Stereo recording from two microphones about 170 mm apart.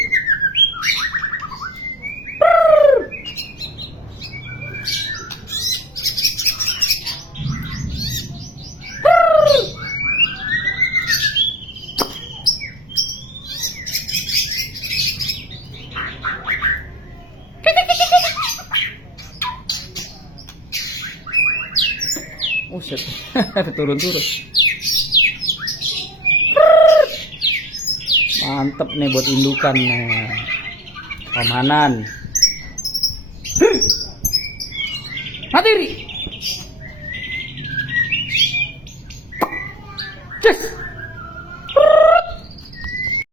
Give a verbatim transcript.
Buset, turun-turun. Mantep nih buat indukan nih. Pamanan. Materi. Cus.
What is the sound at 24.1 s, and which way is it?
Bird, 30° left (ahead or behind).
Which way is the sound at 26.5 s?
15° left (ahead or behind).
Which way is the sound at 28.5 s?
15° left (ahead or behind).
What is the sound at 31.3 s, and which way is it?
Speech, 20° left (ahead or behind).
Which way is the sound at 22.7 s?
15° left (ahead or behind).